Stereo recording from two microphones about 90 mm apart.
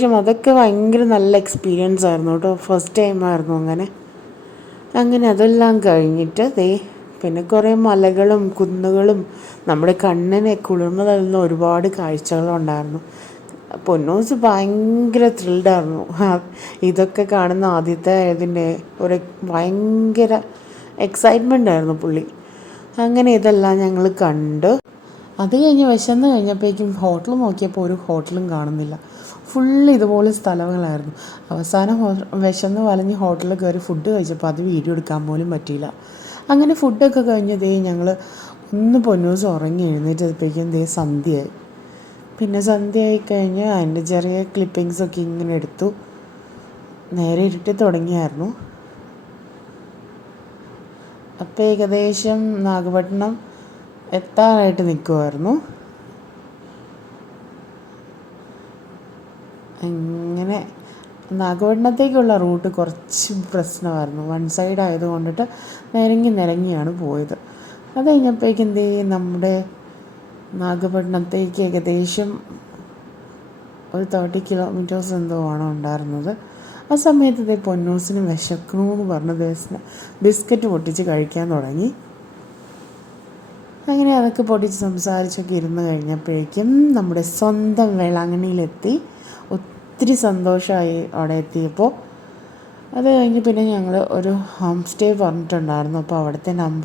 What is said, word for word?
പക്ഷേ അതൊക്കെ ഭയങ്കര നല്ല എക്സ്പീരിയൻസ് ആയിരുന്നു കേട്ടോ. ഫസ്റ്റ് ടൈമായിരുന്നു അങ്ങനെ. അങ്ങനെ അതെല്ലാം കഴിഞ്ഞിട്ട് ദേ പിന്നെ കുറേ മലകളും കുന്നുകളും നമ്മുടെ കണ്ണിനെ കുളിർമ നൽകുന്ന ഒരുപാട് കാഴ്ചകളുണ്ടായിരുന്നു. പൊന്നൂസ് ഭയങ്കര ത്രില്ഡായിരുന്നു. ഇതൊക്കെ കാണുന്ന ആദ്യത്തെ ഇതിൻ്റെ ഒരു ഭയങ്കര എക്സൈറ്റ്മെൻ്റ് ആയിരുന്നു പുള്ളി. അങ്ങനെ ഇതെല്ലാം ഞങ്ങൾ കണ്ടു. അത് കഴിഞ്ഞ് വിശന്ന് കഴിഞ്ഞപ്പോഴേക്കും ഹോട്ടൽ നോക്കിയപ്പോൾ ഒരു ഹോട്ടലും കാണുന്നില്ല. ഫുള്ള് ഇതുപോലെ സ്ഥലങ്ങളായിരുന്നു. അവസാനം വിശന്ന് വലഞ്ഞ് ഹോട്ടലിൽ കയറി ഫുഡ് കഴിച്ചപ്പോൾ അത് വീഡിയോ എടുക്കാൻ പോലും പറ്റിയില്ല. അങ്ങനെ ഫുഡൊക്കെ കഴിഞ്ഞ് ദേ ഞങ്ങൾ ഒന്ന് പൊന്നൂസ് ഉറങ്ങി എഴുന്നേറ്റപ്പോഴേക്കും ദേ സന്ധ്യയായി. പിന്നെ സന്ധ്യയായി കഴിഞ്ഞ് അതിൻ്റെ ചെറിയ ക്ലിപ്പിങ്സൊക്കെ ഇങ്ങനെ എടുത്തു. നേരെ ഇരുട്ടി തുടങ്ങിയായിരുന്നു. അപ്പോൾ ഏകദേശം നാഗപട്ടണം എത്താറായിട്ട് നിൽക്കുമായിരുന്നു. അങ്ങനെ നാഗപട്ടണത്തേക്കുള്ള റൂട്ട് കുറച്ച് പ്രശ്നമായിരുന്നു. വൺ സൈഡ് ആയതുകൊണ്ടിട്ട് നിരങ്ങി നിരങ്ങിയാണ് പോയത്. അത് കഴിഞ്ഞപ്പോഴേക്കും എന്തേ നമ്മുടെ നാഗപട്ടണത്തേക്ക് ഏകദേശം ഒരു തേർട്ടി കിലോമീറ്റേഴ്സ് എന്തോ ആണ് ഉണ്ടായിരുന്നത്. ആ സമയത്ത് ഇതേ പൊന്നൂസിന് വിശക്കണമെന്ന് പറഞ്ഞ ദിവസം ബിസ്ക്കറ്റ് പൊട്ടിച്ച് കഴിക്കാൻ തുടങ്ങി. അങ്ങനെ അതൊക്കെ പൊട്ടിച്ച് സംസാരിച്ചൊക്കെ ഇരുന്ന് കഴിഞ്ഞപ്പോഴേക്കും നമ്മുടെ സ്വന്തം വേളാങ്കണ്ണിയിലെത്തി. ഒത്തിരി സന്തോഷമായി അവിടെ എത്തിയപ്പോൾ. അത് കഴിഞ്ഞ് പിന്നെ ഞങ്ങൾ ഒരു ഹോം സ്റ്റേ പറഞ്ഞിട്ടുണ്ടായിരുന്നു. അപ്പോൾ അവിടുത്തെ നമ്പർ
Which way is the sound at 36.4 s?
35° left (ahead or behind).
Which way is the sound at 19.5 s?
30° left (ahead or behind).